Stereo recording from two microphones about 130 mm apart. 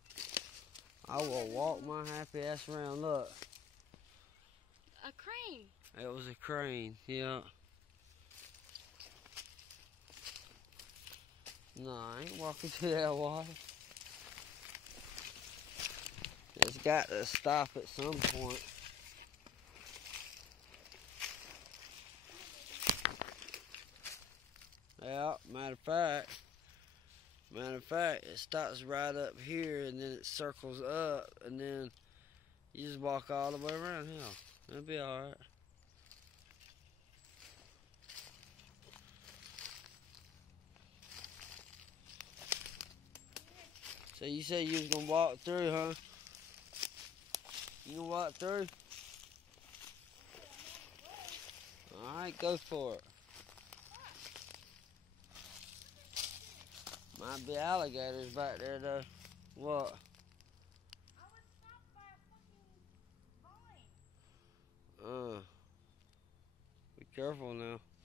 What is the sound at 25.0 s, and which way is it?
Speech, 40° right (ahead or behind).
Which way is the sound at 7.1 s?
35° right (ahead or behind).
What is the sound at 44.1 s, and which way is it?
Speech, 35° right (ahead or behind).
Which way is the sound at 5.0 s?
90° right.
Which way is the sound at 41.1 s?
5° left (ahead or behind).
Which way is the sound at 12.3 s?
15° right (ahead or behind).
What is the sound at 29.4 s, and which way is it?
Speech, 25° right (ahead or behind).